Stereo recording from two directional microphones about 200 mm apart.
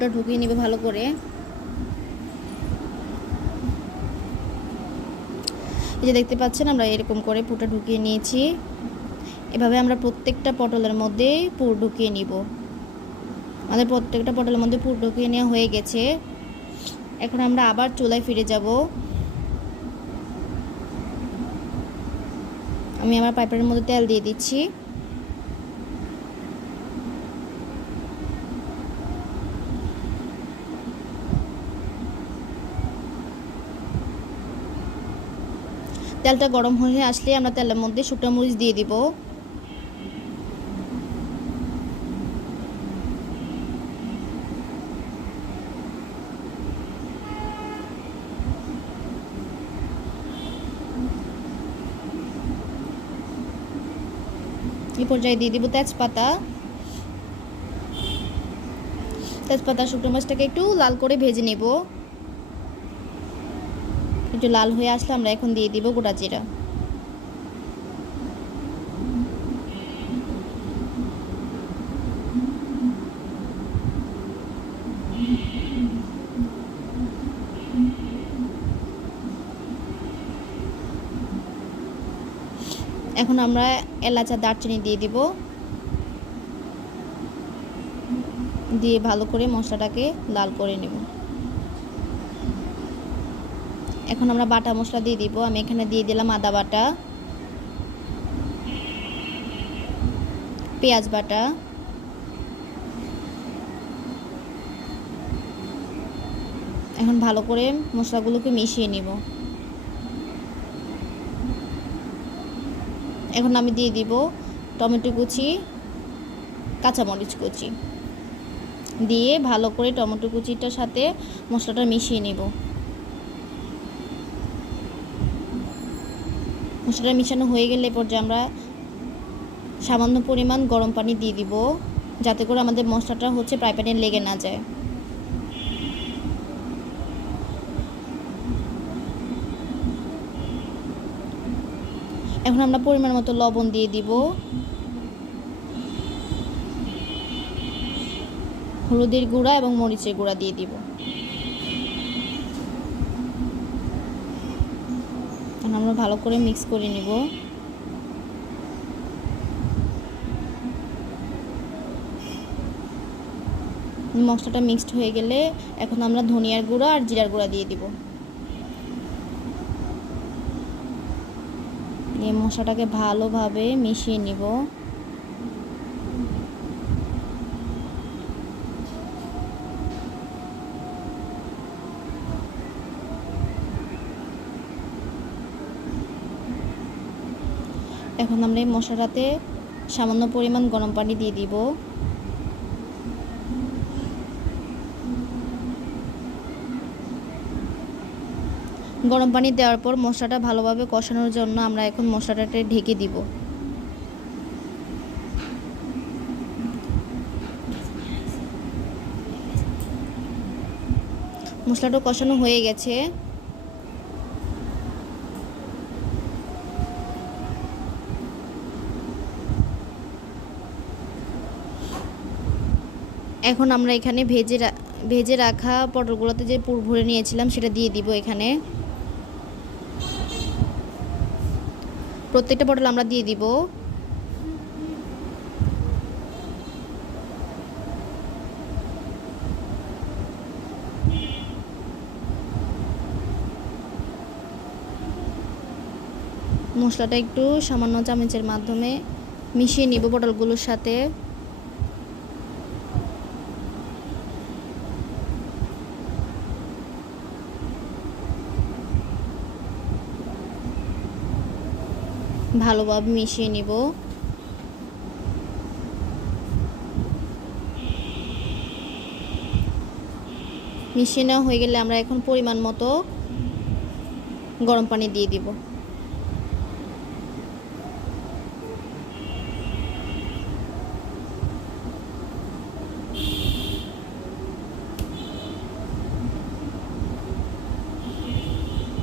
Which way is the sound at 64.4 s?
35° left (ahead or behind).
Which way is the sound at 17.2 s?
40° left (ahead or behind).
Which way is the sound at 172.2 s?
25° left (ahead or behind).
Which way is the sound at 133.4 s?
30° left (ahead or behind).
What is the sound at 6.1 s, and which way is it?
Speech, 40° left (ahead or behind).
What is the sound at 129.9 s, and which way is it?
A woman's voice, 30° left (ahead or behind).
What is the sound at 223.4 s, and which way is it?
A woman's voice, 45° left (ahead or behind).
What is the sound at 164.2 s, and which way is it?
A woman's voice, 25° left (ahead or behind).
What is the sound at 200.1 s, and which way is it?
Speech, 40° left (ahead or behind).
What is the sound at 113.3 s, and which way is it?
A woman's voice, 35° left (ahead or behind).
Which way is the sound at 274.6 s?
35° left (ahead or behind).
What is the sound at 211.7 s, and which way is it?
Speech, 35° left (ahead or behind).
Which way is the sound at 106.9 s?
35° left (ahead or behind).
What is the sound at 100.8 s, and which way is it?
Speech, 35° left (ahead or behind).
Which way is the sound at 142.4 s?
30° left (ahead or behind).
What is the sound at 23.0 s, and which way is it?
A woman's voice, 35° left (ahead or behind).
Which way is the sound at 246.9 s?
40° left (ahead or behind).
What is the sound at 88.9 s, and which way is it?
Speech, 35° left (ahead or behind).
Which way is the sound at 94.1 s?
30° left (ahead or behind).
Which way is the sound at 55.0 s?
35° left (ahead or behind).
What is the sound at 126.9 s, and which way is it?
A woman's voice, 30° left (ahead or behind).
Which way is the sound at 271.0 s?
35° left (ahead or behind).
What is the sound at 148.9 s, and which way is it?
A woman's voice, 30° left (ahead or behind).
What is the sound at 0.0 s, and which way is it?
A woman's voice, 45° left (ahead or behind).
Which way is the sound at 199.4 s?
45° left (ahead or behind).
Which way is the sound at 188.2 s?
30° left (ahead or behind).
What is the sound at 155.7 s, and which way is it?
Speech, 30° left (ahead or behind).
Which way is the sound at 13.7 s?
35° left (ahead or behind).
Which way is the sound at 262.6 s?
40° left (ahead or behind).